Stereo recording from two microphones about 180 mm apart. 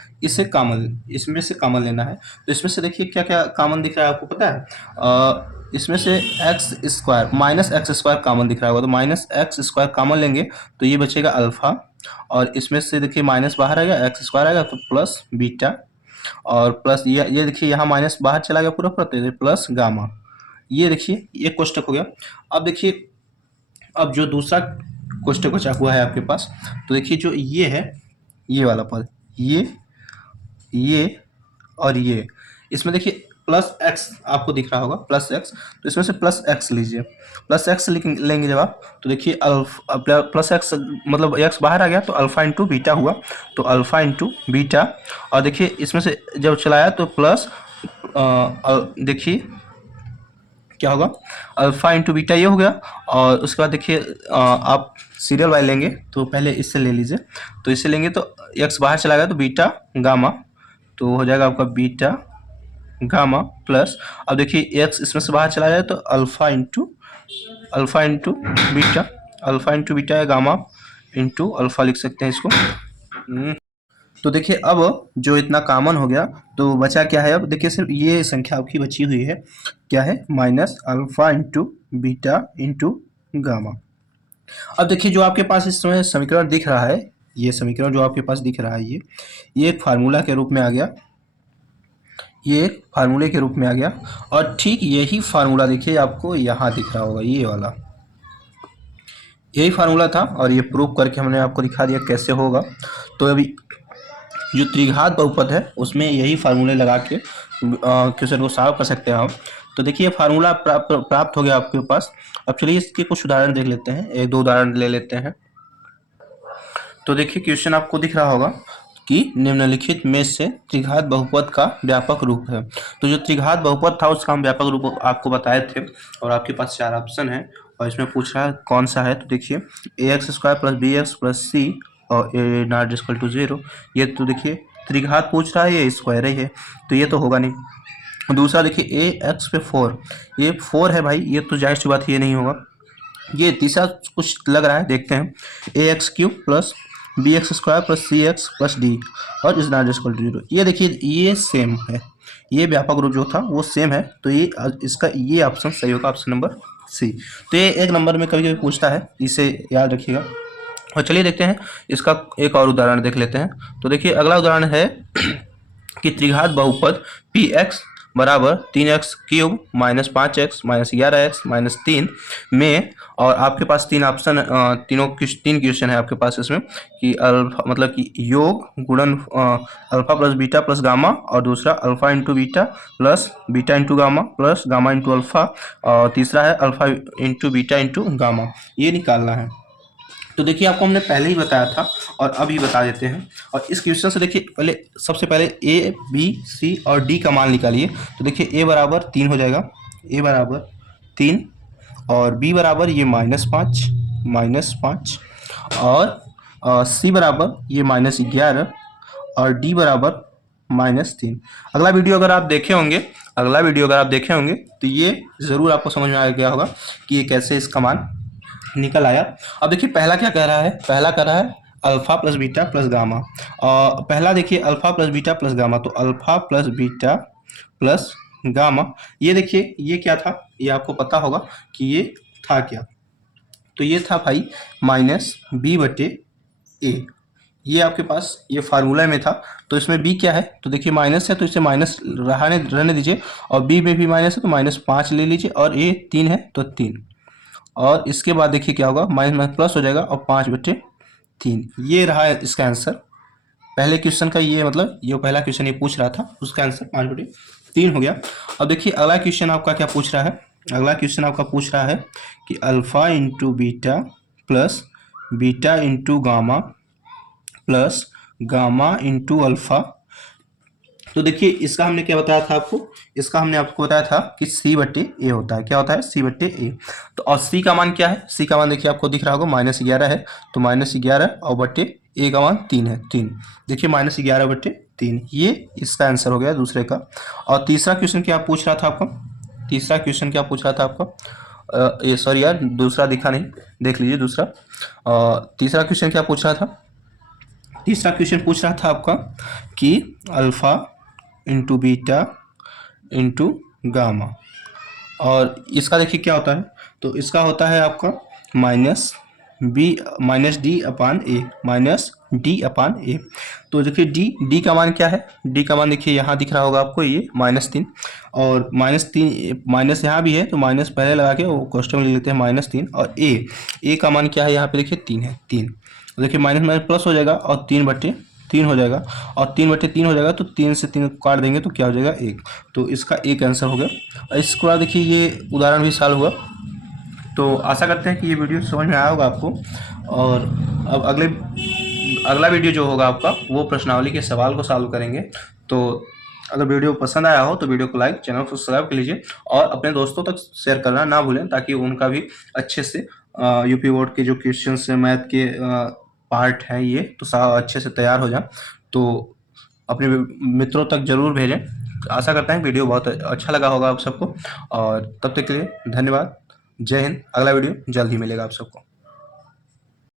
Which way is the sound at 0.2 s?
25° right (ahead or behind).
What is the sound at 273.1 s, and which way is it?
Speech, 25° right (ahead or behind).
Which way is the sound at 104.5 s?
35° right (ahead or behind).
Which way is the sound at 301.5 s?
50° right (ahead or behind).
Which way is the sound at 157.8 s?
25° right (ahead or behind).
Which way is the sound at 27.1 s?
45° right (ahead or behind).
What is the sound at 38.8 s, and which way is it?
Speech, 35° right (ahead or behind).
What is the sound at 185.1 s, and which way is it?
Speech, 10° right (ahead or behind).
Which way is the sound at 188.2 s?
35° right (ahead or behind).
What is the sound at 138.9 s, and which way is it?
Speech, 20° right (ahead or behind).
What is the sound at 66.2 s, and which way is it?
Speech, 30° right (ahead or behind).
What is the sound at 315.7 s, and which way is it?
Speech, 35° right (ahead or behind).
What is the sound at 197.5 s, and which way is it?
Speech, 35° right (ahead or behind).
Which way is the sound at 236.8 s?
20° right (ahead or behind).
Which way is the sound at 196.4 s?
55° right (ahead or behind).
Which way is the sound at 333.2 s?
30° right (ahead or behind).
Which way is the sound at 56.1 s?
25° right (ahead or behind).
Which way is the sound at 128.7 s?
10° right (ahead or behind).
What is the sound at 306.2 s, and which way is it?
Speech, 55° right (ahead or behind).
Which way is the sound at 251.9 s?
40° right (ahead or behind).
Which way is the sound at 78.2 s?
35° right (ahead or behind).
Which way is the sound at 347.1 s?
10° right (ahead or behind).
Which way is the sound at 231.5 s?
30° right (ahead or behind).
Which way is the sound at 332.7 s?
50° right (ahead or behind).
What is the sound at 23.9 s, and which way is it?
Speech, 35° right (ahead or behind).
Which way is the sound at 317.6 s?
35° right (ahead or behind).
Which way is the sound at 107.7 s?
20° right (ahead or behind).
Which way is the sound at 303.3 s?
45° right (ahead or behind).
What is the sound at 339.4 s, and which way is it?
Speech, 25° right (ahead or behind).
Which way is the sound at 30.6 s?
20° right (ahead or behind).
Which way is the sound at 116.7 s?
10° right (ahead or behind).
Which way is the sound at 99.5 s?
30° right (ahead or behind).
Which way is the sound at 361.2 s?
10° right (ahead or behind).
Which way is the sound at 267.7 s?
45° right (ahead or behind).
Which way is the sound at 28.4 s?
25° right (ahead or behind).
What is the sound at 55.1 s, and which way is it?
Speech, 15° left (ahead or behind).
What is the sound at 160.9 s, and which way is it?
Speech, 5° right (ahead or behind).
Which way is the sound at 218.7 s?
40° right (ahead or behind).